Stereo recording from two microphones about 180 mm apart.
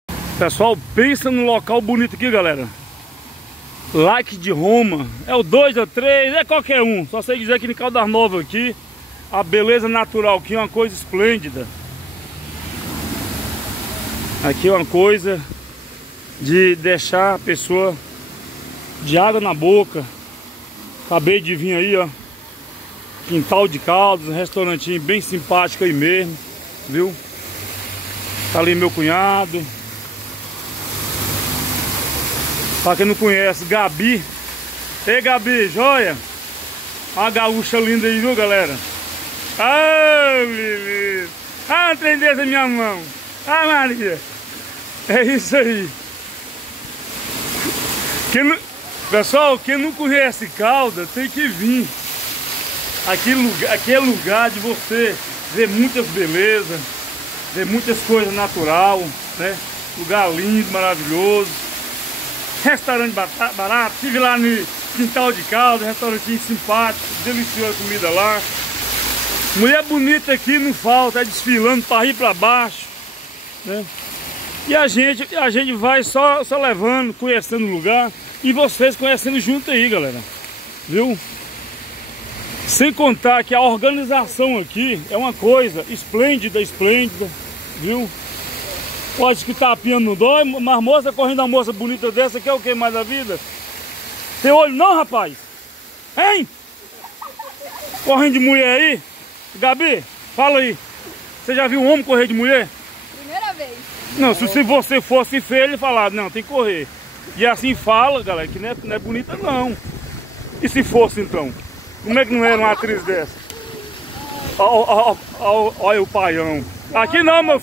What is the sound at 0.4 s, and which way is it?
Speech, 5° left (ahead or behind).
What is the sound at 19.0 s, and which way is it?
Speech, 30° left (ahead or behind).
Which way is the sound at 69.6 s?
10° left (ahead or behind).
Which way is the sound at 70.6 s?
20° left (ahead or behind).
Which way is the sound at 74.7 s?
25° left (ahead or behind).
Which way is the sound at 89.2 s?
35° left (ahead or behind).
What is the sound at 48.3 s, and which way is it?
Speech, 15° left (ahead or behind).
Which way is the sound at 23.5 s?
15° left (ahead or behind).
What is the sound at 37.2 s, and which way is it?
Speech, 10° left (ahead or behind).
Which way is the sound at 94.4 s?
25° left (ahead or behind).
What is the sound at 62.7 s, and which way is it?
Speech, 5° left (ahead or behind).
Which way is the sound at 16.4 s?
20° left (ahead or behind).